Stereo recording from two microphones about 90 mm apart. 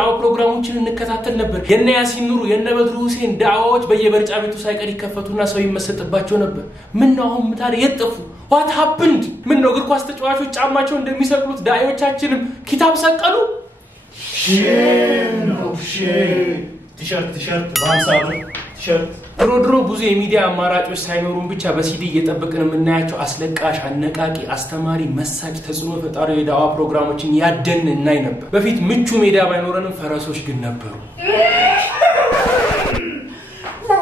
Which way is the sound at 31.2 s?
20° left (ahead or behind).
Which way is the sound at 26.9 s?
10° right (ahead or behind).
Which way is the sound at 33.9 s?
20° right (ahead or behind).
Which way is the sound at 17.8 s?
Centre (ahead or behind).